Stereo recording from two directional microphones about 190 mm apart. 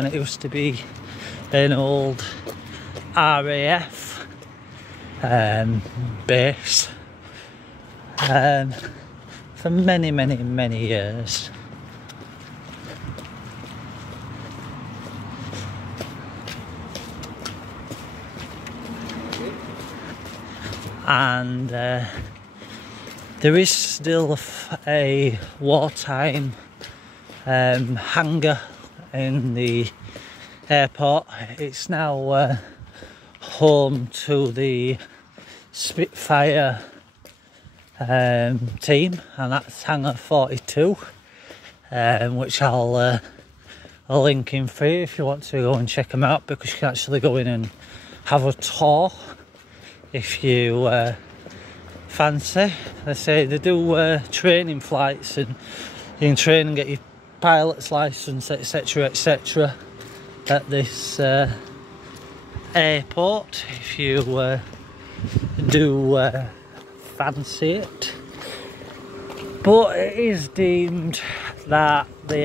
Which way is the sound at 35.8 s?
25° right (ahead or behind).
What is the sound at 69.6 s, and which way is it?
Speech, 10° right (ahead or behind).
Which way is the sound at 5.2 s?
10° right (ahead or behind).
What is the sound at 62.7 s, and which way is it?
Speech, 10° right (ahead or behind).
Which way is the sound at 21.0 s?
10° right (ahead or behind).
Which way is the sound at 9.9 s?
5° left (ahead or behind).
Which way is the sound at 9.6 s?
20° right (ahead or behind).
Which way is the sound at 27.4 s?
15° right (ahead or behind).